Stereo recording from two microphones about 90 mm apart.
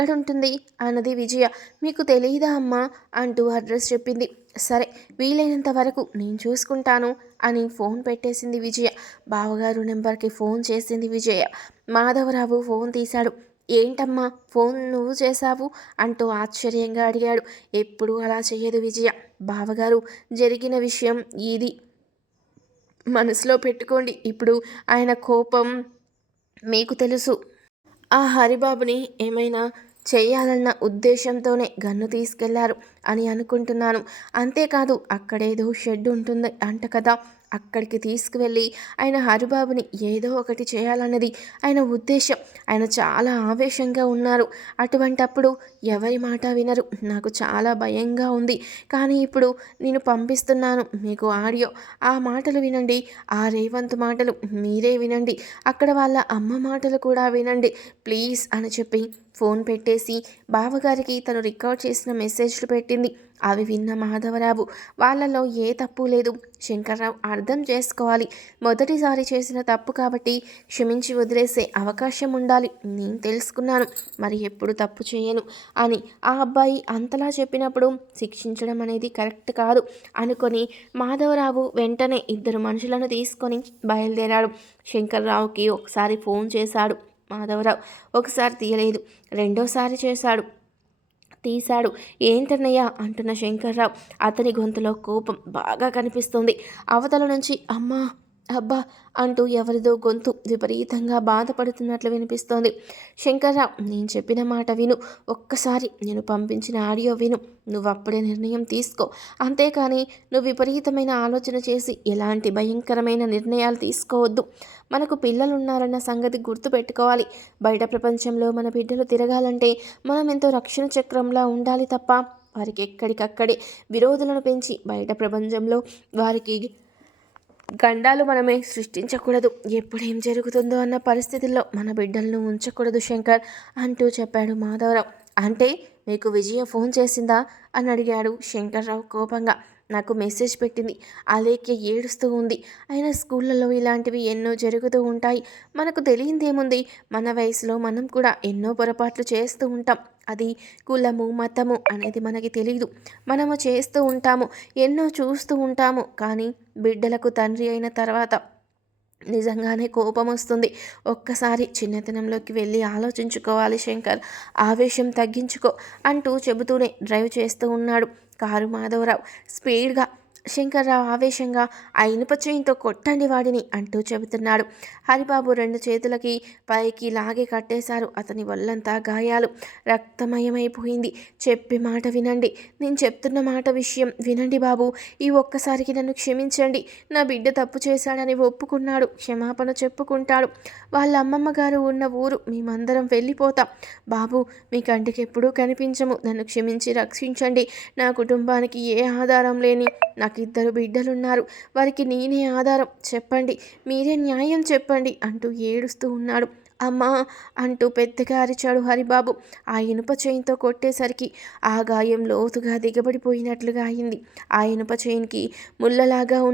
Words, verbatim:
ఉంటుంది అన్నది విజయ. మీకు తెలియదా అమ్మా అంటూ అడ్రస్ చెప్పింది. సరే వీలైనంత వరకు నేను చూసుకుంటాను అని ఫోన్ పెట్టేసింది విజయ. బావగారు నెంబర్కి ఫోన్ చేసింది విజయ. మాధవరావు ఫోన్ తీశాడు. ఏంటమ్మా ఫోన్ నువ్వు చేశావు అంటూ ఆశ్చర్యంగా అడిగాడు. ఎప్పుడూ అలా చేయదు విజయ. బావగారు జరిగిన విషయం ఇది మనసులో పెట్టుకోండి. ఇప్పుడు ఆయన కోపం మీకు తెలుసు. ఆ హరిబాబుని ఏమైనా చేయాలన్న ఉద్దేశంతోనే గన్ను తీసుకెళ్లారు అని అనుకుంటున్నాను. అంతేకాదు అక్కడేదో షెడ్ ఉంటుంది అంట కదా, అక్కడికి తీసుకువెళ్ళి ఆయన హరిబాబుని ఏదో ఒకటి చేయాలన్నది ఆయన ఉద్దేశం. ఆయన చాలా ఆవేశంగా ఉన్నారు. అటువంటప్పుడు ఎవరి మాట వినరు. నాకు చాలా భయంగా ఉంది. కానీ ఇప్పుడు నేను పంపిస్తున్నాను మీకు ఆడియో. ఆ మాటలు వినండి. ఆ రేవంత్ మాటలు మీరే వినండి. అక్కడ వాళ్ళ అమ్మ మాటలు కూడా వినండి ప్లీజ్ అని చెప్పి ఫోన్ పెట్టేసి బావగారికి తను రికార్డ్ చేసిన మెసేజ్లు పెట్టింది. అవి విన్న మాధవరావు వాళ్ళలో ఏ తప్పు లేదు, శంకర్రావు అర్థం చేసుకోవాలి, మొదటిసారి చేసిన తప్పు కాబట్టి క్షమించి వదిలేసే అవకాశం ఉండాలి. నేను తెలుసుకున్నాను, మరి ఎప్పుడు తప్పు చేయను అని ఆ అబ్బాయి అంతలా చెప్పినప్పుడు శిక్షించడం అనేది కరెక్ట్ కాదు అనుకొని మాధవరావు వెంటనే ఇద్దరు మనుషులను తీసుకొని బయలుదేరాడు. శంకర్రావుకి ఒకసారి ఫోన్ చేశాడు మాధవరావు. ఒకసారి తీయలేదు, రెండోసారి చేశాడు, తీశాడు. ఏంటన్నయ్య అంటున్న శంకర్రావు. అతని గొంతులో కోపం బాగా కనిపిస్తుంది. అవతల నుంచి అమ్మా అబ్బా అంటూ ఎవరిదో గొంతు విపరీతంగా బాధపడుతున్నట్లు వినిపిస్తోంది. శంకర్రావు నేను చెప్పిన మాట విను, ఒక్కసారి నేను పంపించిన ఆడియో విను, నువ్వు అప్పుడే నిర్ణయం తీసుకో. అంతేకాని నువ్వు విపరీతమైన ఆలోచన చేసి ఎలాంటి భయంకరమైన నిర్ణయాలు తీసుకోవద్దు. మనకు పిల్లలు ఉన్నారన్న సంగతి గుర్తుపెట్టుకోవాలి. బయట ప్రపంచంలో మన బిడ్డలు తిరగాలంటే మనం ఎంతో రక్షణ చక్రంలా ఉండాలి తప్ప వారికి ఎక్కడికక్కడే విరోధులను పెంచి బయట ప్రపంచంలో వారికి గండాలు మనమే సృష్టించకూడదు. ఎప్పుడేం జరుగుతుందో అన్న పరిస్థితుల్లో మన బిడ్డలను ఉంచకూడదు శంకర్ అంటూ చెప్పాడు మాధవరావు. అంటే మీకు విజయ ఫోన్ చేసిందా అని అడిగాడు శంకర్రావు కోపంగా. నాకు మెసేజ్ పెట్టింది. అలేఖ్య ఏడుస్తూ ఉంది. అయినా స్కూళ్ళలో ఇలాంటివి ఎన్నో జరుగుతూ ఉంటాయి. మనకు తెలియందేముంది, మన వయసులో మనం కూడా ఎన్నో పొరపాట్లు చేస్తూ ఉంటాం. అది కులము మతము అనేది మనకి తెలియదు. మనము చేస్తూ ఉంటాము, ఎన్నో చూస్తూ ఉంటాము. కానీ బిడ్డలకు తండ్రి అయిన తర్వాత నిజంగానే కోపం వస్తుంది. ఒక్కసారి చిన్నతనంలోకి వెళ్ళి ఆలోచించుకోవాలి శంకర్, ఆవేశం తగ్గించుకో అంటూ చెబుతూనే డ్రైవ్ చేస్తూ ఉన్నాడు కారు మాధవరావు స్పీడ్గా. శంకర్రావు ఆవేశంగా ఆ ఇనుప చేయితో కొట్టండి వాడిని అంటూ చెబుతున్నాడు. హరిబాబు రెండు చేతులకి పైకి లాగే కట్టేశారు. అతని వల్లంతా గాయాలు, రక్తమయమైపోయింది. చెప్పి మాట వినండి, నేను చెప్తున్న మాట విషయం వినండి బాబు. ఈ ఒక్కసారికి నన్ను క్షమించండి. నా బిడ్డ తప్పు చేశాడని ఒప్పుకున్నాడు, క్షమాపణ చెప్పుకుంటాడు. వాళ్ళ అమ్మమ్మ గారు ఉన్న ఊరు మేమందరం వెళ్ళిపోతాం. బాబు మీ కంటికి ఎప్పుడూ కనిపించము, నన్ను క్షమించి రక్షించండి. నా కుటుంబానికి ఏ ఆధారం లేని నాకు ఇద్దరు బిడ్డలున్నారు, వారికి నేనే ఆధారం, చెప్పండి, మీరే న్యాయం చెప్పండి అంటూ ఏడుస్తూ ఉన్నాడు. అమ్మా అంటూ పెద్దగా అరిచాడు హరిబాబు. ఆ ఇనుప చైన్తో కొట్టేసరికి ఆ గాయం లోతుగా దిగబడిపోయినట్లుగా అయింది. ఆ ఇనుప చైన్కి ముళ్ళలాగా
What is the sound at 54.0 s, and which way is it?
A woman's voice, 55° right (ahead or behind).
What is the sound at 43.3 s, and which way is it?
Speech, 50° right (ahead or behind).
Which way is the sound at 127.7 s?
40° right (ahead or behind).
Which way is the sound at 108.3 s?
40° right (ahead or behind).